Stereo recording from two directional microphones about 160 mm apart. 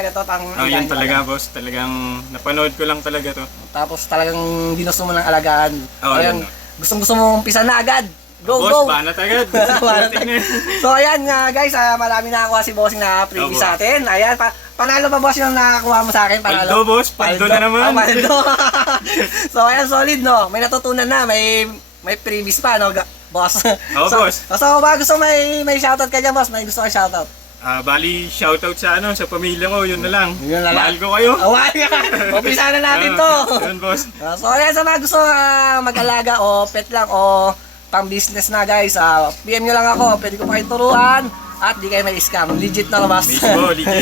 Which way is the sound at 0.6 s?
20° right (ahead or behind).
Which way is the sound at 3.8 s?
15° left (ahead or behind).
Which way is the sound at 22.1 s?
15° left (ahead or behind).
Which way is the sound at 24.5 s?
15° left (ahead or behind).